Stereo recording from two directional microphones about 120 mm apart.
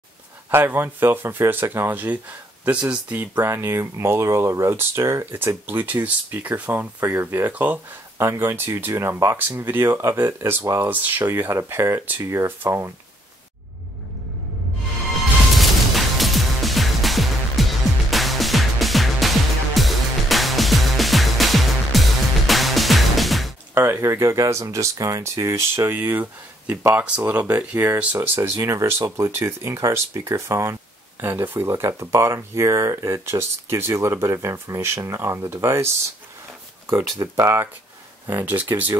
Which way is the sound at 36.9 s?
25° right (ahead or behind).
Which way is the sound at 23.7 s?
20° right (ahead or behind).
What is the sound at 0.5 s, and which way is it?
Speech, 20° right (ahead or behind).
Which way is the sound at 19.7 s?
Centre (ahead or behind).